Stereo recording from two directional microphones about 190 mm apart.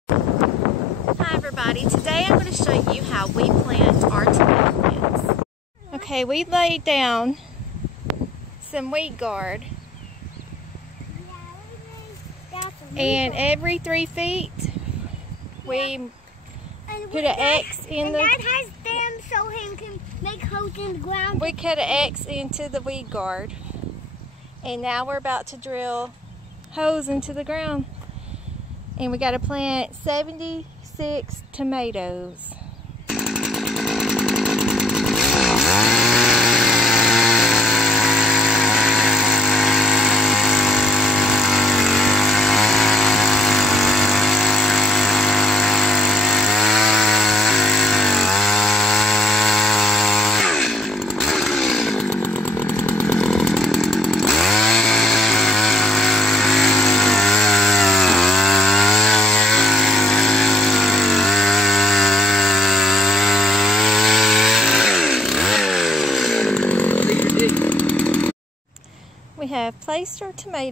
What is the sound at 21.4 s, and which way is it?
Speech, 5° right (ahead or behind).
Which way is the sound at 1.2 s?
Centre (ahead or behind).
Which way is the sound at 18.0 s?
45° left (ahead or behind).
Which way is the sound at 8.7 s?
5° right (ahead or behind).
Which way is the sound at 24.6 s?
Centre (ahead or behind).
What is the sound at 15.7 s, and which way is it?
Speech, 5° right (ahead or behind).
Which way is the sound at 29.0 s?
5° right (ahead or behind).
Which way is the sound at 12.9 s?
5° right (ahead or behind).